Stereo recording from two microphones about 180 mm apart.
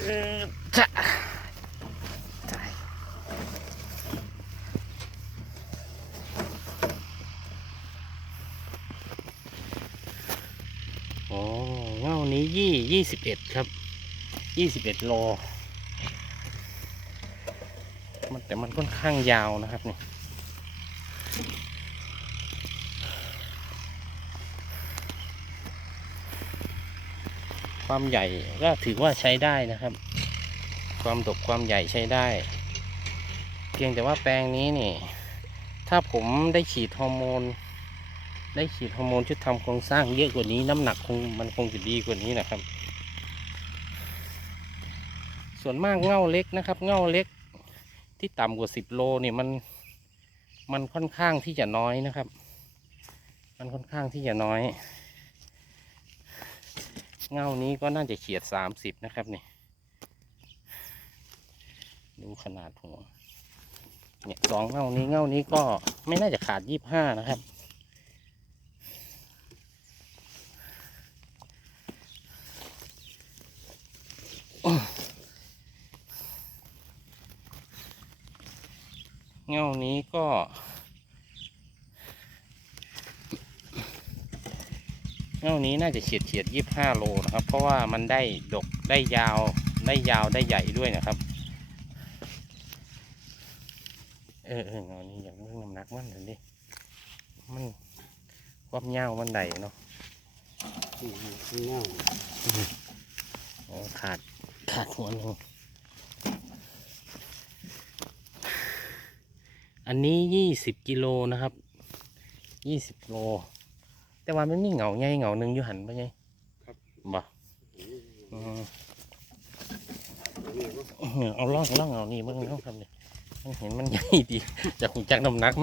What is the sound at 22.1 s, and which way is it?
Vehicle, 85° left.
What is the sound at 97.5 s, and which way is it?
Speech, 5° left (ahead or behind).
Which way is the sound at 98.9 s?
10° left (ahead or behind).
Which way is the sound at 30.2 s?
65° left (ahead or behind).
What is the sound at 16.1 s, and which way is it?
Vehicle, 90° left.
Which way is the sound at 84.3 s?
40° left (ahead or behind).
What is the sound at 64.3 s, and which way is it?
Speech, 15° right (ahead or behind).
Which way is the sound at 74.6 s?
30° left (ahead or behind).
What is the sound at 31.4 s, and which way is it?
Speech, 5° left (ahead or behind).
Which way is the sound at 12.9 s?
5° left (ahead or behind).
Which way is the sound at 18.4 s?
5° right (ahead or behind).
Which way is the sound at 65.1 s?
15° left (ahead or behind).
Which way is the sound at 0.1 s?
20° left (ahead or behind).